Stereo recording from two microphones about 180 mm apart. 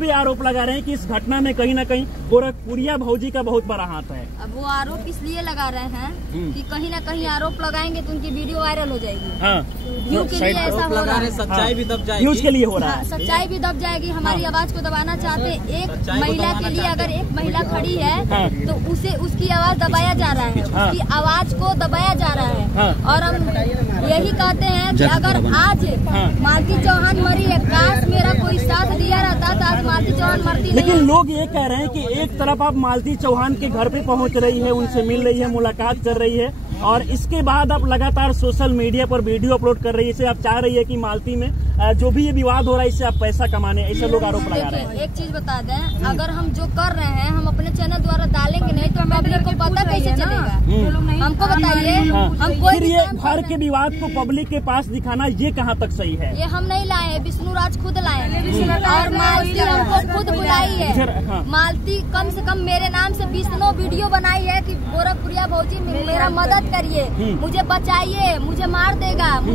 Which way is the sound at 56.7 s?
Centre (ahead or behind).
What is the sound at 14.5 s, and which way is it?
Speech, centre (ahead or behind).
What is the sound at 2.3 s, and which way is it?
Speech, 20° right (ahead or behind).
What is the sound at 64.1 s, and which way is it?
Speech, 15° right (ahead or behind).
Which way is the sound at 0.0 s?
20° right (ahead or behind).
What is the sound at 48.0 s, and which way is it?
Speech, 5° right (ahead or behind).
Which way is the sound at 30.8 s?
25° right (ahead or behind).